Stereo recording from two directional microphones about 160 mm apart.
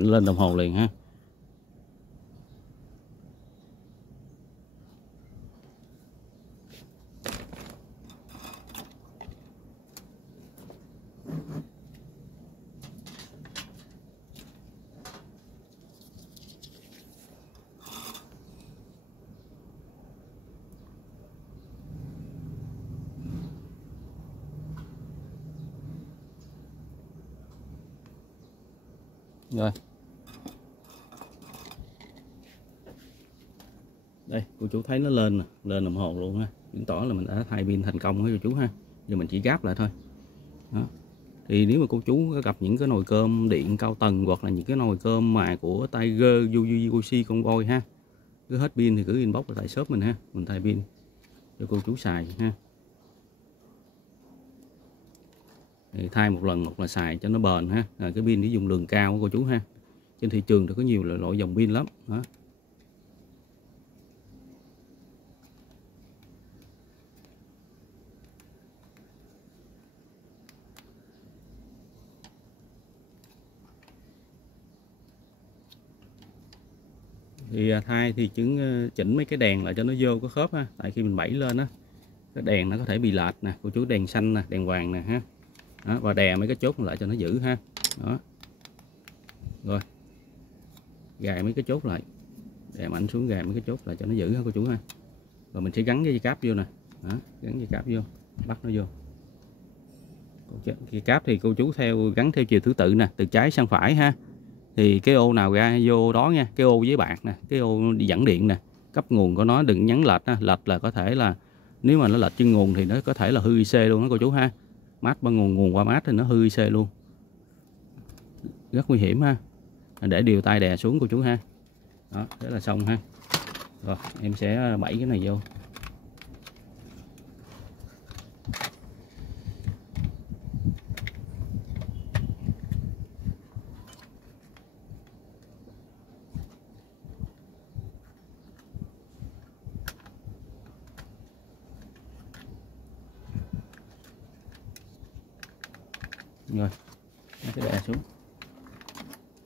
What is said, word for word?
lên đồng hồ liền ha. Rồi đây cô chú thấy nó lên nè, lên đồng hồ luôn ha, chứng tỏ là mình đã thay pin thành công với cô chú ha. Giờ mình chỉ gáp lại thôi đó. Thì nếu mà cô chú gặp những cái nồi cơm điện cao tầng hoặc là những cái nồi cơm mà của Tiger, Yoshi, Convoy ha, cứ hết pin thì cứ inbox vào tại shop mình ha, mình thay pin cho cô chú xài ha. Thì thay một lần một là xài cho nó bền ha. À, cái pin để dùng đường cao của cô chú ha. Trên thị trường thì có nhiều loại dòng pin lắm đó. Thì thay thì chứng chỉnh mấy cái đèn lại cho nó vô có khớp ha. Tại khi mình bẫy lên á, cái đèn nó có thể bị lệch nè cô chú, đèn xanh nè, đèn vàng nè ha. Đó, và đè mấy cái chốt lại cho nó giữ ha. Đó. Rồi. Gài mấy cái chốt lại. Đè mạnh xuống gài mấy cái chốt lại cho nó giữ ha cô chú ha. Rồi mình sẽ gắn cái dây cáp vô nè. Đó, gắn dây cáp vô, bắt nó vô. Dây cáp thì cô chú theo gắn theo chiều thứ tự nè, từ trái sang phải ha. Thì cái ô nào ra vô đó nha, cái ô với bạc nè, cái ô dẫn điện nè, cấp nguồn của nó đừng nhấn lệch ha. Lệch là có thể là nếu mà nó lệch chân nguồn thì nó có thể là hư i xê luôn đó cô chú ha. Mát bằng nguồn nguồn qua mát thì nó hư i xê luôn, rất nguy hiểm ha. Để điều tay đè xuống cô chú ha. Đó, thế là xong ha. Rồi em sẽ bẫy cái này vô. Rồi, nó sẽ đè xuống.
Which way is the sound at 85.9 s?
90° left.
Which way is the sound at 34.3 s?
50° left (ahead or behind).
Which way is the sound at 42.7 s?
80° left.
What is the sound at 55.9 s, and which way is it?
Speech, 90° left.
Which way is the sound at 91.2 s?
80° left.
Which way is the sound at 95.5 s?
80° left.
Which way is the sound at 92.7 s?
90° left.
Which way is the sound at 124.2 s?
90° left.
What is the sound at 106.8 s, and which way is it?
Speech, 75° left (ahead or behind).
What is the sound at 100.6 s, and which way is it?
Speech, 90° left.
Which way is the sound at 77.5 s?
90° left.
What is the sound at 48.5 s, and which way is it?
Speech, 90° left.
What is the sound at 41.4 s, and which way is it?
Speech, 85° left.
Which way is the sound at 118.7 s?
90° left.